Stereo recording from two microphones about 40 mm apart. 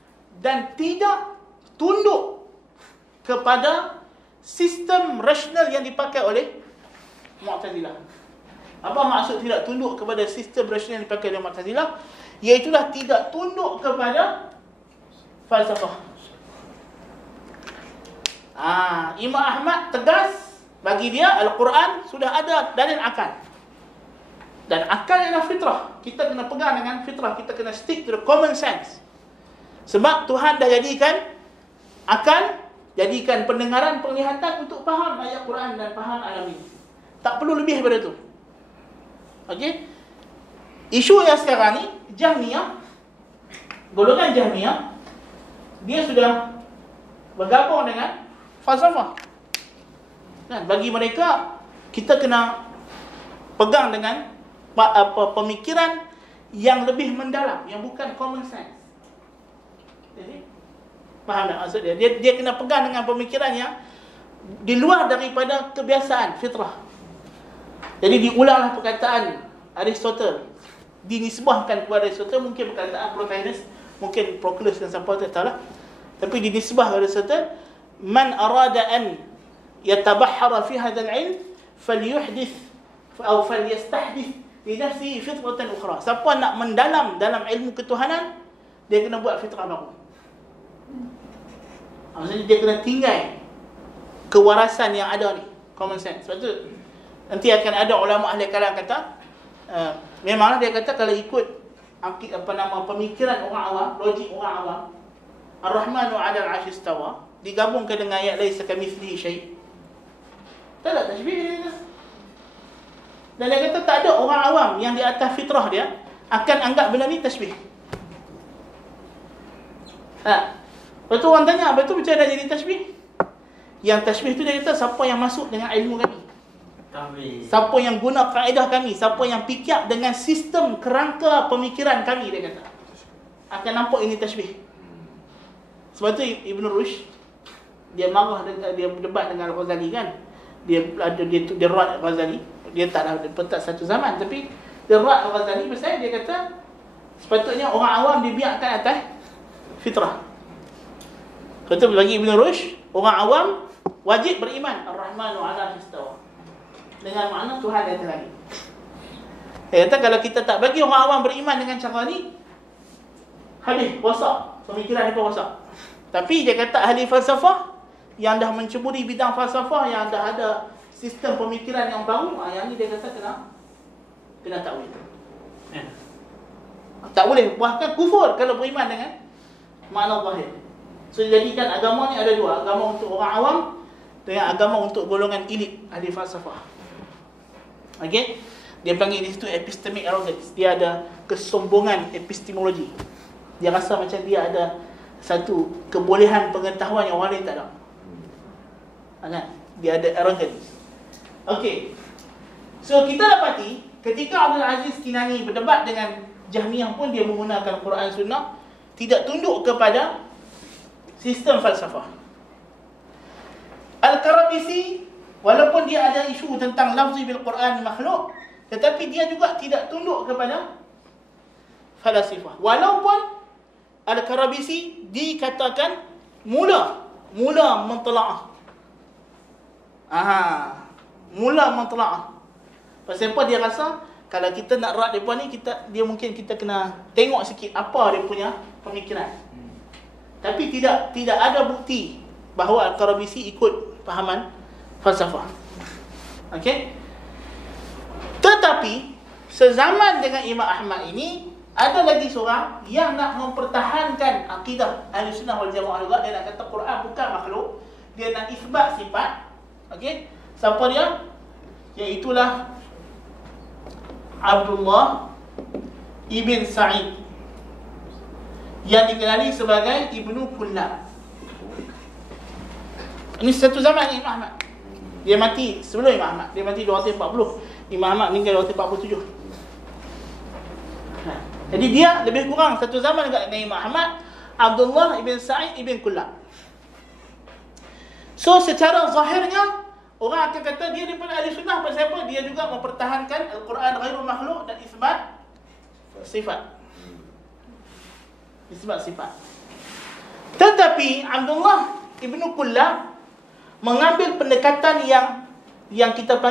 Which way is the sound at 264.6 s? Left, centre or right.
Centre.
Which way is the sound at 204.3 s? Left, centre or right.
Centre.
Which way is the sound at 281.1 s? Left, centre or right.
Right.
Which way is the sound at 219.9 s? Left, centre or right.
Left.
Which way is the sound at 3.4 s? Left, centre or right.
Centre.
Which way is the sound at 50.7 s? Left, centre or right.
Centre.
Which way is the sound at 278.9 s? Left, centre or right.
Centre.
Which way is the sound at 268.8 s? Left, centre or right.
Centre.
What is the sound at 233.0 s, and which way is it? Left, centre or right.
Speech, centre.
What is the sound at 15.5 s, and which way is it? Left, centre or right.
Speech, left.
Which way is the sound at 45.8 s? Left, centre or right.
Left.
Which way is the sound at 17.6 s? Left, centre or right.
Right.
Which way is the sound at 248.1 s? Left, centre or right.
Centre.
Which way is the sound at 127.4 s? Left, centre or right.
Centre.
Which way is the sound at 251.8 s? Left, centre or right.
Centre.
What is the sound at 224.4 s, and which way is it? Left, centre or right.
Speech, centre.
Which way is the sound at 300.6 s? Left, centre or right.
Right.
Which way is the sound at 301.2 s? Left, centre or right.
Centre.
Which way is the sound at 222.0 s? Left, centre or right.
Centre.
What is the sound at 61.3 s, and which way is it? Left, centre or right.
A woman's voice, right.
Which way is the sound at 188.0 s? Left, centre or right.
Right.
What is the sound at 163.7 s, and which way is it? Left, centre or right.
A woman's voice, right.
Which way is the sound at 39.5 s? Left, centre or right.
Centre.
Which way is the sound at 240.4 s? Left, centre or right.
Centre.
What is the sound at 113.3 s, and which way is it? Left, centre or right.
A woman's voice, right.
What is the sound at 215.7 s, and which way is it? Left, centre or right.
A woman's voice, left.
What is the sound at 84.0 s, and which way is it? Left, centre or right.
A woman's voice, right.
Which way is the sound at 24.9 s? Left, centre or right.
Centre.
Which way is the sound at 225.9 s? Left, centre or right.
Centre.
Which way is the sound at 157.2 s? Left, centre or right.
Right.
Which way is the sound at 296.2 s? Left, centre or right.
Centre.